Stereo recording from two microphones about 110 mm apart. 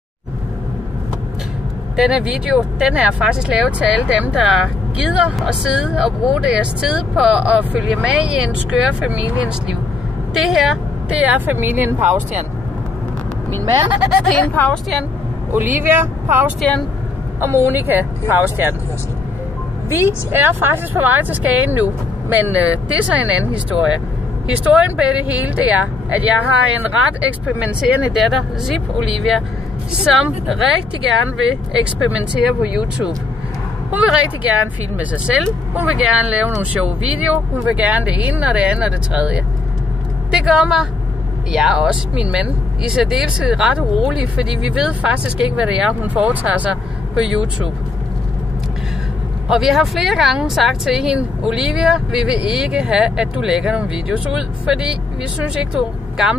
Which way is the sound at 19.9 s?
20° right (ahead or behind).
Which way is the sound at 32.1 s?
10° right (ahead or behind).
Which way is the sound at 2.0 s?
5° right (ahead or behind).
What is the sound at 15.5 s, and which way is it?
Speech, 20° right (ahead or behind).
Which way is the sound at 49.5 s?
5° right (ahead or behind).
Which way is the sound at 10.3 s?
5° right (ahead or behind).